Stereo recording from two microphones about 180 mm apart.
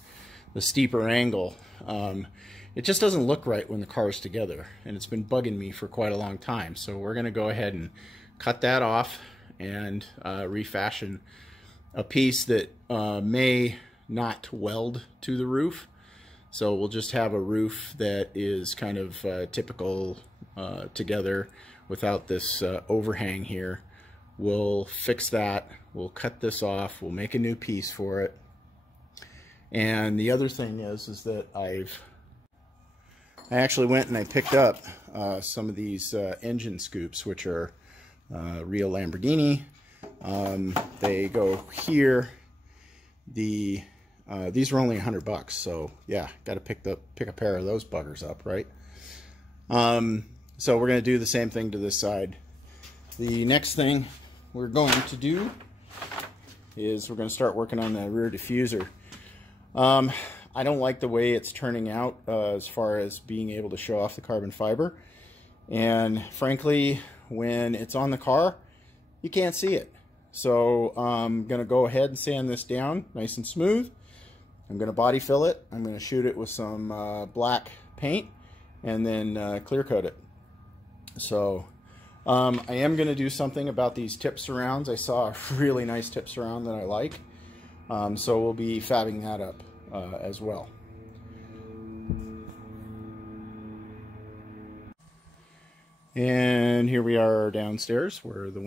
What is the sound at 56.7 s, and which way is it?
Speech, 15° left (ahead or behind).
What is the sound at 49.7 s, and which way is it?
Speech, 5° right (ahead or behind).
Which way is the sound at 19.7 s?
5° left (ahead or behind).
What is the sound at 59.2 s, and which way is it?
Speech, 10° left (ahead or behind).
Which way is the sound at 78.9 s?
10° left (ahead or behind).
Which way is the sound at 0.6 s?
Centre (ahead or behind).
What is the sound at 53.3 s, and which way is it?
Speech, 25° left (ahead or behind).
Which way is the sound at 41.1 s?
10° right (ahead or behind).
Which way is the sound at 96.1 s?
5° left (ahead or behind).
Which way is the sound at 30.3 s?
20° left (ahead or behind).